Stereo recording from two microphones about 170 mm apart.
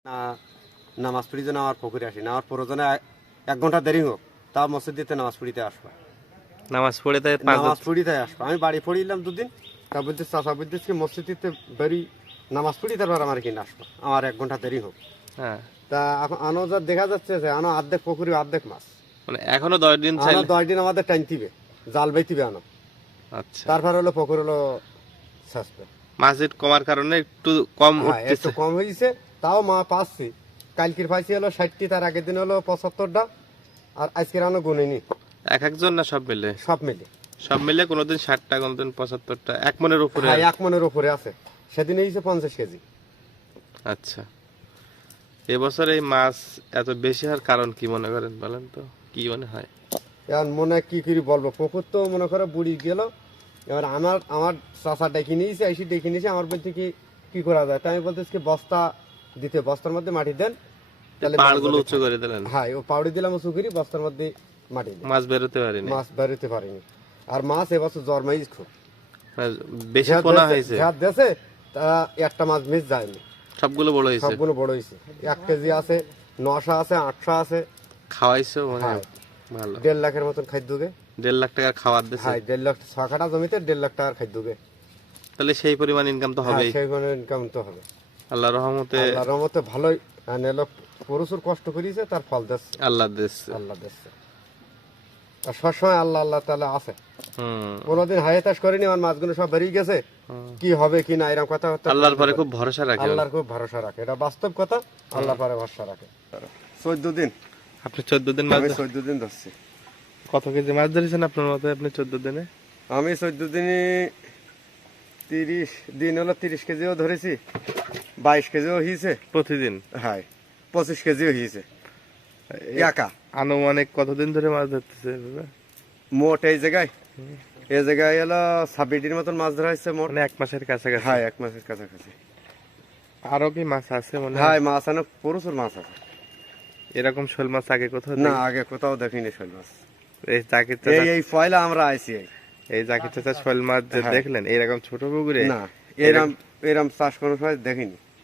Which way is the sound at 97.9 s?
25° left (ahead or behind).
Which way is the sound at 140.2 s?
10° left (ahead or behind).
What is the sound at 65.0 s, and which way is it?
Speech, 20° right (ahead or behind).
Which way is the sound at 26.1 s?
5° right (ahead or behind).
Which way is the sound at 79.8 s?
20° left (ahead or behind).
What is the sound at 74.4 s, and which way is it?
Speech, 25° left (ahead or behind).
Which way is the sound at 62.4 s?
25° left (ahead or behind).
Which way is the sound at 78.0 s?
20° right (ahead or behind).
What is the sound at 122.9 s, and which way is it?
Speech, 5° right (ahead or behind).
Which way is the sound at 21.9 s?
20° left (ahead or behind).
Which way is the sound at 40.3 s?
20° left (ahead or behind).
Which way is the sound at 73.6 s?
20° right (ahead or behind).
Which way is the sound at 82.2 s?
20° left (ahead or behind).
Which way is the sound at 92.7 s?
20° right (ahead or behind).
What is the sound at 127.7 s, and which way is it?
A man's voice, 10° left (ahead or behind).